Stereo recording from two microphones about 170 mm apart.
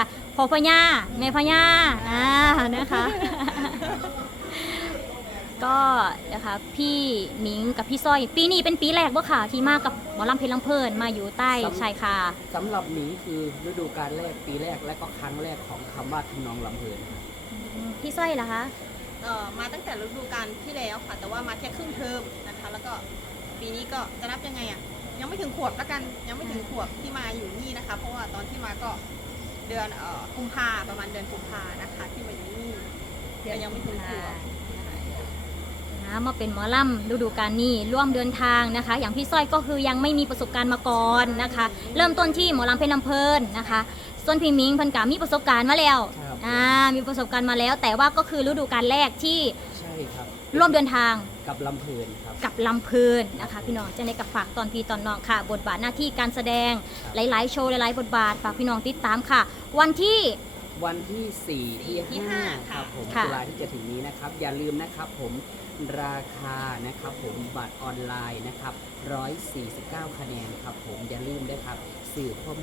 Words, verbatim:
พอพญาแม่พญาอ่านะคะก็นะคะพี่หมิงกับพี่สร้อยปีนี้เป็นปีแรกบ่ค่ะที่มากับหมอลำเพชรลำเพลินมาอยู่ใต้ชายคาสำหรับหมิงคือฤดูกาลแรกปีแรกและก็ครั้งแรกของคำว่าทำนองลำเพลินพี่สร้อยเหรอคะเอ่อมาตั้งแต่ฤดูกาลที่แล้วค่ะแต่ว่ามาแค่ครึ่งเทอมนะคะแล้วก็ปีนี้ก็จะนับยังไงอ่ะยังไม่ถึงขวบแล้วกันยังไม่ถึงขวบที่มาอยู่นี่นะคะเพราะว่าตอนที่มาก็เดือนเอ่อกุมภาประมาณเดือนกุมภานะคะที่มาอยู่นี่ก็ยังไม่ถึงขวบมาเป็นหมอลำฤดูกาลนี้ร่วมเดินทางนะคะอย่างพี่สร้อยก็คือยังไม่มีประสบการณ์มาก่อนนะคะเริ่มต้นที่หมอลำเพชรลำเพลินนะคะส่วนพี่มิงพันกามีประสบการณ์มาแล้วอ่ามีประสบการณ์มาแล้วแต่ว่าก็คือฤดูกาลแรกที่ใช่ครับร่วมเดินทางกับลำเพลินครับกับลำเพลินนะคะพี่น้องจะในกับฝากตอนพี่ตอนน้องค่ะบทบาทหน้าที่การแสดงหลายๆโชว์หลายๆบทบาทฝากพี่น้องติดตามค่ะวันที่วันที่สี่ที่ห้าครับผมตุลาที่จะถึงนี้นะครับอย่าลืมนะครับผมราคานะครับผมบัตรออนไลน์นะครับหนึ่งร้อยสี่สิบเก้าคะแนนครับผมอย่าลืมด้วยครับสื่อข้อมูล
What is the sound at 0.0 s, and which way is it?
Speech, centre (ahead or behind).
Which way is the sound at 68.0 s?
15° left (ahead or behind).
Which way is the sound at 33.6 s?
Centre (ahead or behind).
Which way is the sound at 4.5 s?
Centre (ahead or behind).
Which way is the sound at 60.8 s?
15° left (ahead or behind).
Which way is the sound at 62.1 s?
5° right (ahead or behind).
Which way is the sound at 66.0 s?
15° left (ahead or behind).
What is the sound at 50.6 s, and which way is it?
A woman's voice, centre (ahead or behind).